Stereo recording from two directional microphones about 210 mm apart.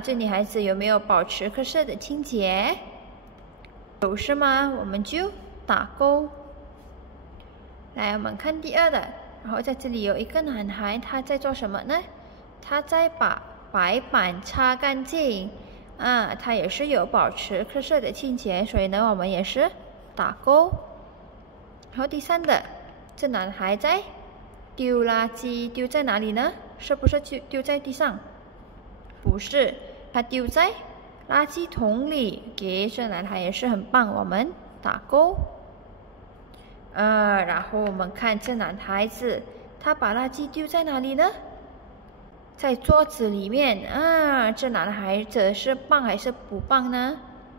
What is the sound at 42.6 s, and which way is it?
A woman's voice, 55° right (ahead or behind).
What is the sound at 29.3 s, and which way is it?
A woman's voice, 55° right (ahead or behind).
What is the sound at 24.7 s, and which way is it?
A woman's voice, 55° right (ahead or behind).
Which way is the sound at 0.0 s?
55° right (ahead or behind).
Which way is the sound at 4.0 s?
55° right (ahead or behind).